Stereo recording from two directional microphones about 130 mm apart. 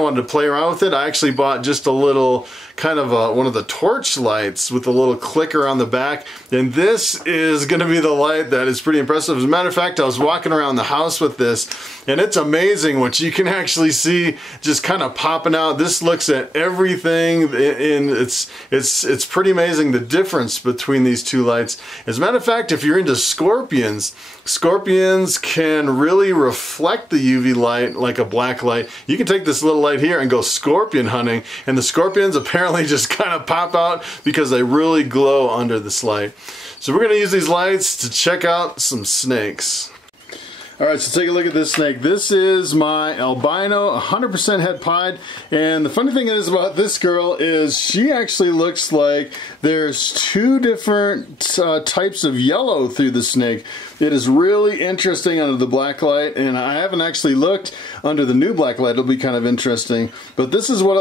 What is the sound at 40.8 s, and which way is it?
Speech, 40° left (ahead or behind).